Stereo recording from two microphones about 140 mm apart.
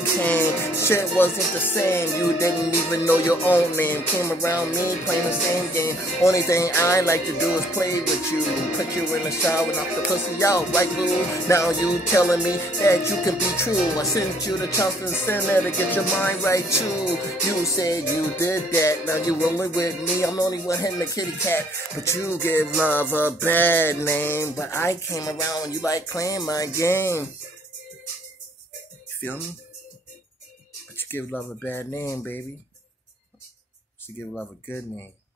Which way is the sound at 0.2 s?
15° left (ahead or behind).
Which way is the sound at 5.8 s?
20° left (ahead or behind).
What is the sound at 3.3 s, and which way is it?
Music, 15° left (ahead or behind).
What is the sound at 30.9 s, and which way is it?
Music, 15° left (ahead or behind).